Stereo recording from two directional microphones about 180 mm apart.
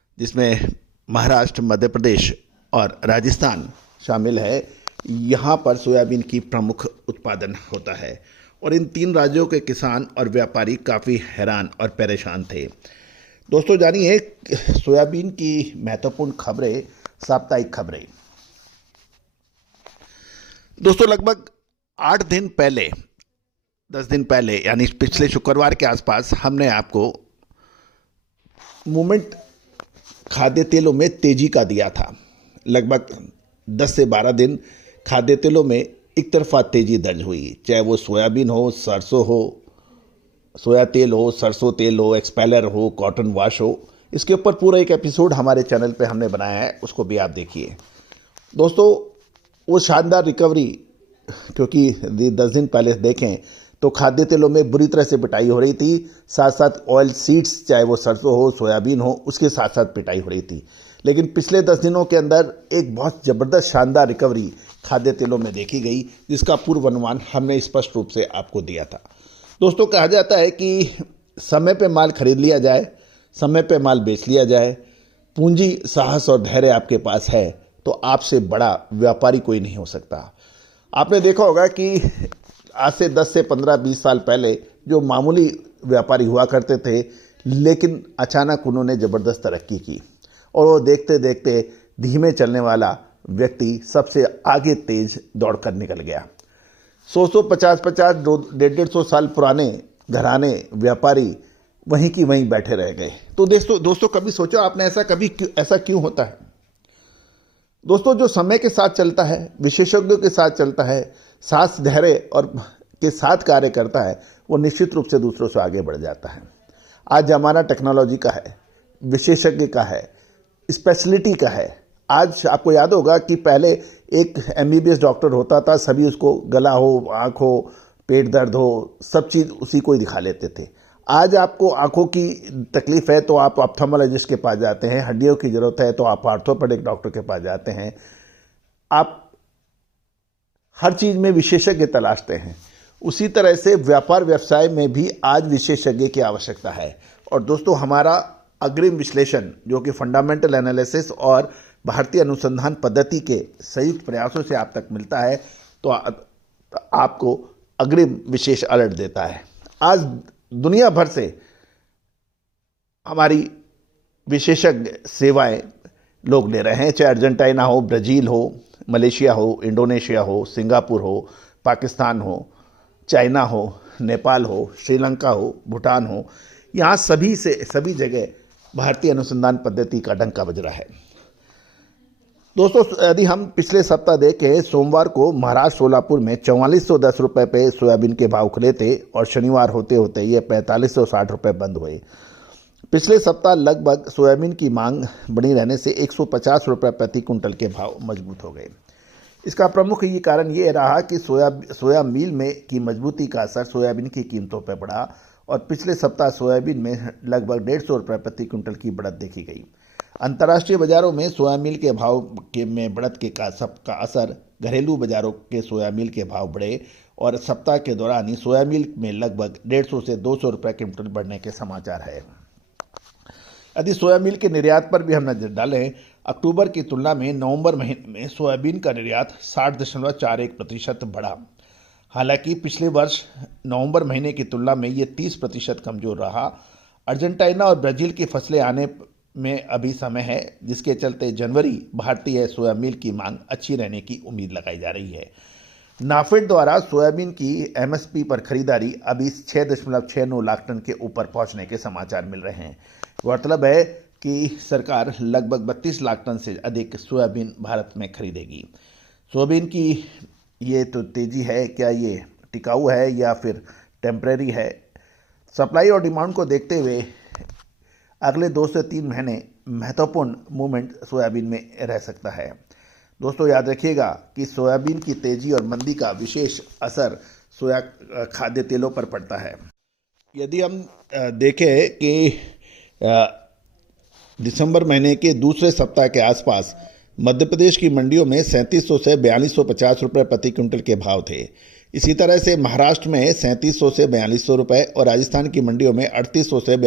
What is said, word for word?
जिसमें महाराष्ट्र, मध्य प्रदेश और राजस्थान शामिल है। यहाँ पर सोयाबीन की प्रमुख उत्पादन होता है और इन तीन राज्यों के किसान और व्यापारी काफ़ी हैरान और परेशान थे। दोस्तों जानिए सोयाबीन की महत्वपूर्ण खबरें, साप्ताहिक खबरें। दोस्तों लगभग आठ दिन पहले, दस दिन पहले यानी पिछले शुक्रवार के आसपास हमने आपको मूवमेंट खाद्य तेलों में तेजी का दिया था। लगभग दस से बारह दिन खाद्य तेलों में एक तरफा तेजी दर्ज हुई, चाहे वो सोयाबीन हो, सरसों हो, सोया तेल हो, सरसों तेल हो, एक्सपेलर हो, कॉटन वाश हो। इसके ऊपर पूरा एक एपिसोड हमारे चैनल पे हमने बनाया है, उसको भी आप देखिए। दोस्तों वो शानदार रिकवरी, क्योंकि दस दिन पहले देखें तो खाद्य तेलों में बुरी तरह से पिटाई हो रही थी, साथ साथ ऑयल सीड्स चाहे वो सरसों हो, सोयाबीन हो, उसके साथ साथ पिटाई हो रही थी। लेकिन पिछले दस दिनों के अंदर एक बहुत ज़बरदस्त शानदार रिकवरी खाद्य तेलों में देखी गई, जिसका पूर्वानुमान हमने स्पष्ट रूप से आपको दिया था। दोस्तों कहा जाता है कि समय पे माल खरीद लिया जाए, समय पे माल बेच लिया जाए, पूंजी, साहस और धैर्य आपके पास है तो आपसे बड़ा व्यापारी कोई नहीं हो सकता। आपने देखा होगा कि आज से दस से पंद्रह बीस साल पहले जो मामूली व्यापारी हुआ करते थे, लेकिन अचानक उन्होंने ज़बरदस्त तरक्की की और वो देखते देखते धीमे चलने वाला व्यक्ति सबसे आगे तेज दौड़कर निकल गया। सौ सौ पचास पचास दो डेढ़ डेढ़ सौ साल पुराने घराने व्यापारी वहीं की वहीं बैठे रह गए। तो दोस्तों दोस्तों कभी सोचो आपने ऐसा कभी ऐसा क्यों होता है? दोस्तों जो समय के साथ चलता है, विशेषज्ञों के साथ चलता है, साहस धैर्य और के साथ कार्य करता है, वो निश्चित रूप से दूसरों से आगे बढ़ जाता है। आज ज़माना टेक्नोलॉजी का है, विशेषज्ञ का है, स्पेशलिटी का है। आज आपको याद होगा कि पहले एक एमबीबीएस डॉक्टर होता था, सभी उसको गला हो, आँख हो, पेट दर्द हो, सब चीज़ उसी को ही दिखा लेते थे। आज आपको आंखों की तकलीफ है तो आप ऑप्थेल्मोलॉजिस्ट के पास जाते हैं, हड्डियों की ज़रूरत है तो आप ऑर्थोपेडिक डॉक्टर के पास जाते हैं। आप हर चीज़ में विशेषज्ञ तलाशते हैं। उसी तरह से व्यापार व्यवसाय में भी आज विशेषज्ञ की आवश्यकता है। और दोस्तों हमारा अग्रिम विश्लेषण जो कि फंडामेंटल एनालिसिस और भारतीय अनुसंधान पद्धति के संयुक्त प्रयासों से आप तक मिलता है, तो आपको अग्रिम विशेष अलर्ट देता है। आज दुनिया भर से हमारी विशेषज्ञ सेवाएं लोग ले रहे हैं, चाहे अर्जेंटीना हो, ब्राज़ील हो, मलेशिया हो, इंडोनेशिया हो, सिंगापुर हो, पाकिस्तान हो, चाइना हो, नेपाल हो, श्रीलंका हो, भूटान हो। यहाँ सभी से सभी जगह भारतीय अनुसंधान पद्धति का डंका बज रहा है। दोस्तों यदि हम पिछले सप्ताह देखें, सोमवार को महाराष्ट्र सोलापुर में चौवालीस सौ दस रुपये पे सोयाबीन के भाव खुले थे और शनिवार होते होते ये पैंतालीस सौ साठ रुपये बंद हुए। पिछले सप्ताह लगभग सोयाबीन की मांग बनी रहने से एक सौ पचास रुपये प्रति कुंटल के भाव मजबूत हो गए। इसका प्रमुख ये कारण ये रहा कि सोया सोया मील में की मजबूती का असर सोयाबीन की कीमतों पर पड़ा और पिछले सप्ताह सोयाबीन में लगभग डेढ़ सौ रुपये प्रति कुंटल की बढ़त देखी गई। अंतर्राष्ट्रीय बाजारों में सोयाबीन के भाव के में बढ़त के का सबका असर घरेलू बाजारों के सोयाबीन के भाव बढ़े और सप्ताह के दौरान ही सोयाबीन में लगभग डेढ़ सौ से दो सौ रुपये क्विंटल बढ़ने के समाचार है। यदि सोयाबीन के निर्यात पर भी हम नजर डालें, अक्टूबर की तुलना में नवंबर महीने में सोयाबीन का निर्यात साठ दशमलव चार एक प्रतिशत बढ़ा। हालांकि पिछले वर्ष नवंबर महीने की तुलना में ये तीस प्रतिशत कमजोर रहा। अर्जेंटीना और ब्राज़ील की फसलें आने में अभी समय है, जिसके चलते जनवरी भारतीय सोयाबीन की मांग अच्छी रहने की उम्मीद लगाई जा रही है। नाफेड द्वारा सोयाबीन की एमएसपी पर खरीदारी अभी छः दशमलव छः नौ लाख टन के ऊपर पहुंचने के समाचार मिल रहे हैं। गौरतलब है कि सरकार लगभग बत्तीस लाख टन से अधिक सोयाबीन भारत में खरीदेगी। सोयाबीन की ये तो तेज़ी है, क्या ये टिकाऊ है या फिर टेम्परेरी है? सप्लाई और डिमांड को देखते हुए अगले दो से तीन महीने महत्वपूर्ण मूवमेंट सोयाबीन में रह सकता है। दोस्तों याद रखिएगा कि सोयाबीन की तेजी और मंदी का विशेष असर सोया खाद्य तेलों पर पड़ता है। यदि हम देखें कि दिसंबर महीने के दूसरे सप्ताह के आसपास मध्य प्रदेश की मंडियों में सैंतीस सौ से बयालीस सौ पचास रुपये प्रति क्विंटल के भाव थे। इसी तरह से महाराष्ट्र में सैंतीस सौ से बयालीस सौ रुपये और राजस्थान की मंडियों में अड़तीस सौ से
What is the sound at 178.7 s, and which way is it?
Speech, 40° right (ahead or behind).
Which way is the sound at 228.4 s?
35° right (ahead or behind).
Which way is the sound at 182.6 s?
40° right (ahead or behind).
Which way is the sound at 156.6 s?
10° right (ahead or behind).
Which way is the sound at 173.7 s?
20° left (ahead or behind).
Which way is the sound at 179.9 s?
20° right (ahead or behind).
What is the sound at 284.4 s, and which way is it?
A man's voice, 45° right (ahead or behind).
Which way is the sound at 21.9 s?
80° right.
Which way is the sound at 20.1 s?
60° right (ahead or behind).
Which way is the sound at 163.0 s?
5° right (ahead or behind).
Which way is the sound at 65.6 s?
40° right (ahead or behind).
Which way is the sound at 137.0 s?
15° right (ahead or behind).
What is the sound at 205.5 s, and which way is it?
A man's voice, 15° right (ahead or behind).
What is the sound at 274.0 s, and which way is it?
Speech, 20° right (ahead or behind).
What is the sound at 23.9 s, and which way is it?
Speech, 65° right (ahead or behind).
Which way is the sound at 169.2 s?
25° left (ahead or behind).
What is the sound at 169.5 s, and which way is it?
A man's voice, 5° right (ahead or behind).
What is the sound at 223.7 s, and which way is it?
A man's voice, 35° right (ahead or behind).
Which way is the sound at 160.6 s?
10° right (ahead or behind).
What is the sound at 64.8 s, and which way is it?
Speech, 30° right (ahead or behind).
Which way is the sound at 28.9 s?
20° right (ahead or behind).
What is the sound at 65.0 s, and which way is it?
Speech, 20° right (ahead or behind).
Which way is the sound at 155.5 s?
30° right (ahead or behind).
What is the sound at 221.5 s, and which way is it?
Speech, 15° right (ahead or behind).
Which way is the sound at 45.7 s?
20° right (ahead or behind).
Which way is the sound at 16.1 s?
25° right (ahead or behind).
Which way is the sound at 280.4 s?
35° right (ahead or behind).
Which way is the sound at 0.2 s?
55° right (ahead or behind).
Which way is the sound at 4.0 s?
25° right (ahead or behind).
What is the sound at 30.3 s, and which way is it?
A man's voice, 40° right (ahead or behind).